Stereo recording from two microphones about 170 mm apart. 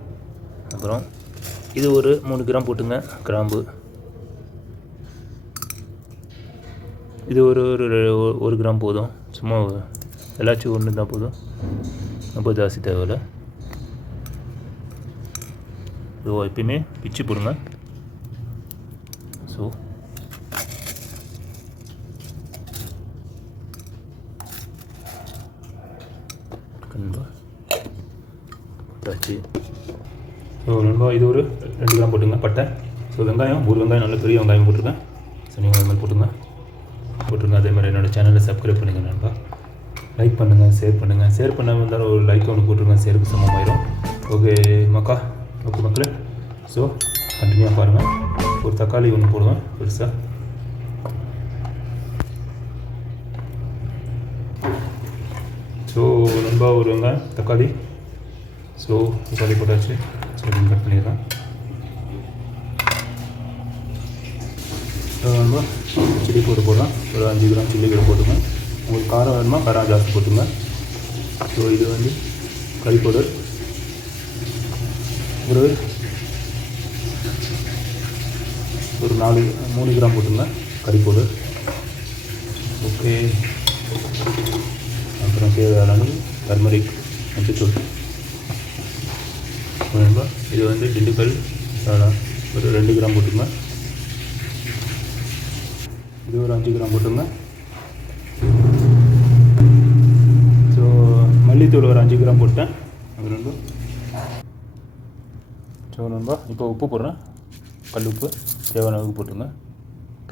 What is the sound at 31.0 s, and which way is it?
Speech, 10° left (ahead or behind).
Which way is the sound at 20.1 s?
30° right (ahead or behind).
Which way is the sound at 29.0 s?
15° left (ahead or behind).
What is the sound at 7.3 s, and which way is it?
Speech, centre (ahead or behind).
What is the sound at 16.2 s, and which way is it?
Speech, 10° left (ahead or behind).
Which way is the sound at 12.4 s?
10° left (ahead or behind).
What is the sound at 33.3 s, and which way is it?
A man's voice, 5° left (ahead or behind).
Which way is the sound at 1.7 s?
Centre (ahead or behind).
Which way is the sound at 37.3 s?
5° left (ahead or behind).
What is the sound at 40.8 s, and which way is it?
Speech, 10° left (ahead or behind).